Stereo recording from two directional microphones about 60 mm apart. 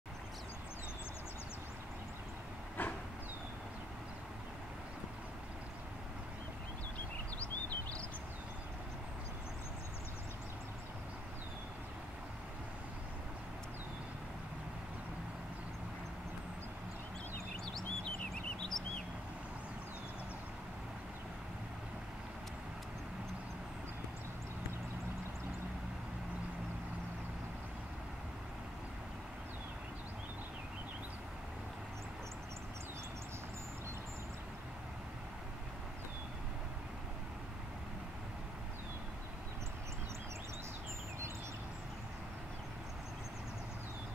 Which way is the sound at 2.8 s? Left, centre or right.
Left.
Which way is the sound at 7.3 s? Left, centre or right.
Left.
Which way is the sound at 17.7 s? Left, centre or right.
Centre.